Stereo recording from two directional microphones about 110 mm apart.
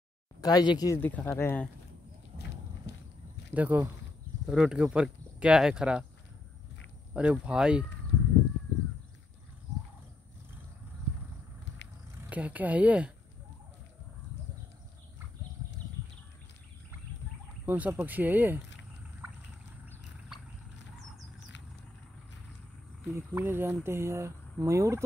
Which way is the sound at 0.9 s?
15° left (ahead or behind).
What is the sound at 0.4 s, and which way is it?
Speech, 35° left (ahead or behind).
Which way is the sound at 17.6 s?
15° right (ahead or behind).